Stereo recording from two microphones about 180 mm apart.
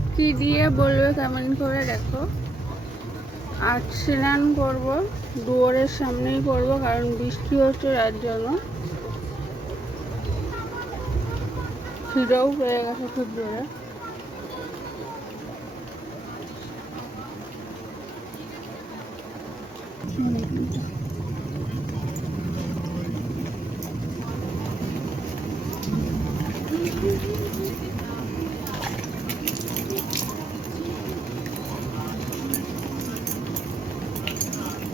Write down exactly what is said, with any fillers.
কি দিয়ে বলবে কমেন্ট করে। দেখো আজ স্নান করবো, দুয়ারের সামনেই করবো, কারণ বৃষ্টি হচ্ছে তার জন্য। খিদেও পেয়ে গেছে খুব জোরে।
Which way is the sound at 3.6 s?
15° left (ahead or behind).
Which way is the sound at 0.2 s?
20° left (ahead or behind).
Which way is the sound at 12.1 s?
15° left (ahead or behind).